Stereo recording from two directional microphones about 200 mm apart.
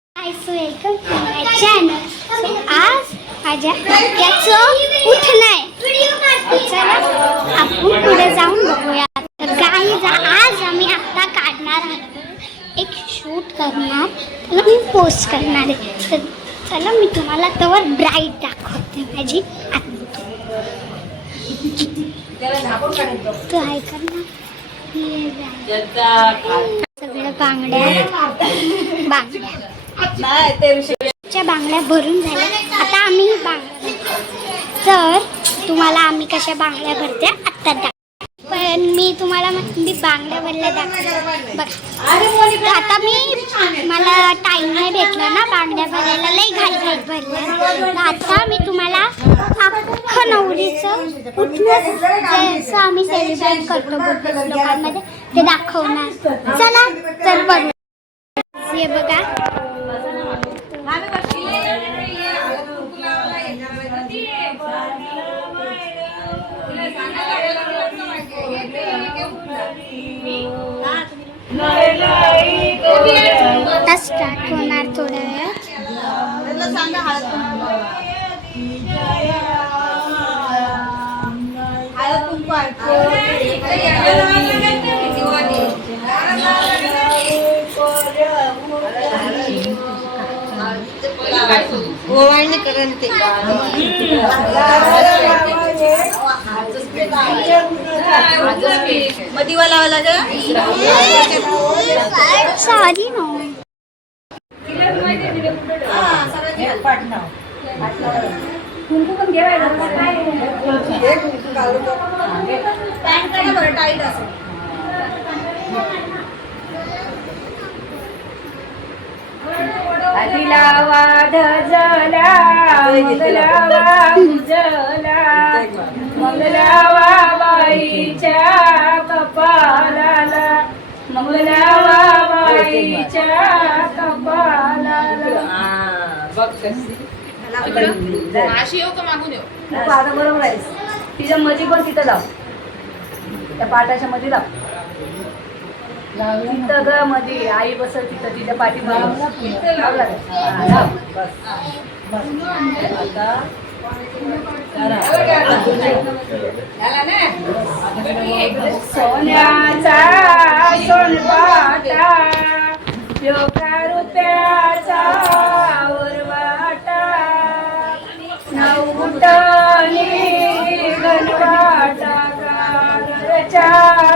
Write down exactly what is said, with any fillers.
Guys welcome to my channel. आज माझ्या त्याचं उठणं आहे. चला आपण पुढे जाऊन बघूया. तर गाईज आज आम्ही आता काढणार आहोत एक शूट करणार, त्याला मी पोस्ट करणार आहे. तर चला मी तुम्हाला तवर ब्राईट दाखवते माझी. तो आहे करणार सगळं बांगड्या बांगड्या बांगड्या भरून झाल्या. आता आम्ही बांगड्या तर तुम्हाला आम्ही कशा बांगड्या भरते आत्ता दाख पण मी तुम्हाला मी बांगड्या भरल्या दाखवते बघा. आता मी मला टाईम नाही भेटला ना बांगड्या भरायला, लई घाई घाई भरल्या. आता मी तुम्हाला अख्खं नवरीचं उठणं जसं आम्ही सेलिब्रेट करतो लोकांमध्ये ते दाखवणार. चला तर बघू. हे बघा आता स्टार्ट होणार थोड्या वेळात. ओवाळणी करेल ते मग दिवा लावा लागेल. सॉरी नो कुंकू पण घेवायला पॅन्ट काढा बरं टाईट असं. अदिलावा धजला मंगलावा उजला मंगलावा बाईच्या कपालाला मंगलावा बाईच्या कपालाला. बघ कशी अशी येऊ का मागून येऊ. पाटा बरोबर आहेस. तिच्या मध्ये पण तिथं लाव, त्या पाटाच्या मध्ये लाव तिथं ग मध्ये आई बसल तिथं तिच्या पाठी लावला बस. आता सोन्याचा सोनपाटा लोका रुपयाचा वरवाटा नवटणी गणवाटा गारच्या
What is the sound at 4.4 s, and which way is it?
A child's voice, 20° left (ahead or behind).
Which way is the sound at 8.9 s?
5° left (ahead or behind).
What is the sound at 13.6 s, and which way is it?
A woman's voice, 15° left (ahead or behind).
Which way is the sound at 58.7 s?
30° right (ahead or behind).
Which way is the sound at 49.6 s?
10° left (ahead or behind).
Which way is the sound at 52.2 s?
5° left (ahead or behind).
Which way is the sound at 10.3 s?
10° left (ahead or behind).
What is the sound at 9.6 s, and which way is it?
Chatter, 10° right (ahead or behind).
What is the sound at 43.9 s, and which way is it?
A woman's voice, 5° left (ahead or behind).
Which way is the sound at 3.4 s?
5° left (ahead or behind).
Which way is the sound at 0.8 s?
Centre (ahead or behind).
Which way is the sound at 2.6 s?
Centre (ahead or behind).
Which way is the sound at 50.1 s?
5° left (ahead or behind).